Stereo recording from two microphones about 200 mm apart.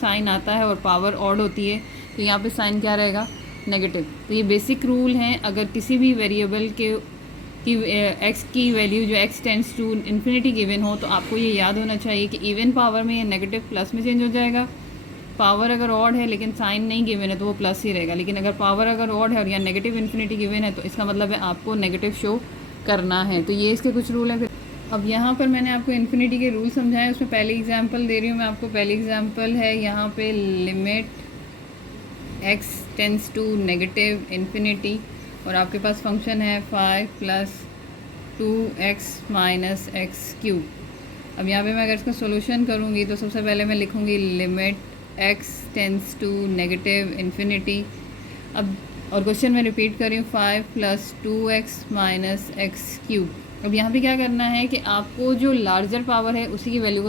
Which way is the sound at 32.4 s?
45° left (ahead or behind).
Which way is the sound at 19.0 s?
35° left (ahead or behind).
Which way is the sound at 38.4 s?
40° left (ahead or behind).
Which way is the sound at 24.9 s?
30° left (ahead or behind).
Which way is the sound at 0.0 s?
30° left (ahead or behind).